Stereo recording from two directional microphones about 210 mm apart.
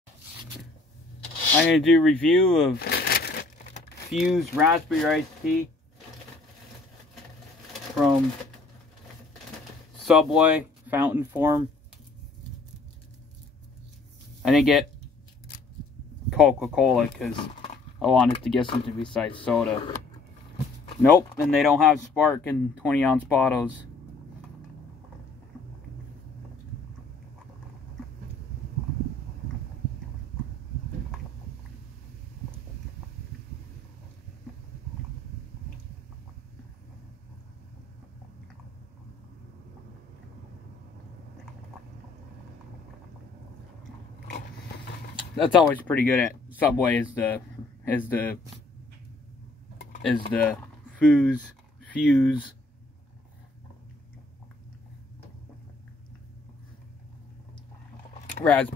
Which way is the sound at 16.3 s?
Centre (ahead or behind).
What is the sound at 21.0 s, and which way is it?
Speech, 10° left (ahead or behind).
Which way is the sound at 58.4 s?
5° left (ahead or behind).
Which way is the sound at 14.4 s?
Centre (ahead or behind).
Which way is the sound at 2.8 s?
50° left (ahead or behind).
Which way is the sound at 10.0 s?
5° right (ahead or behind).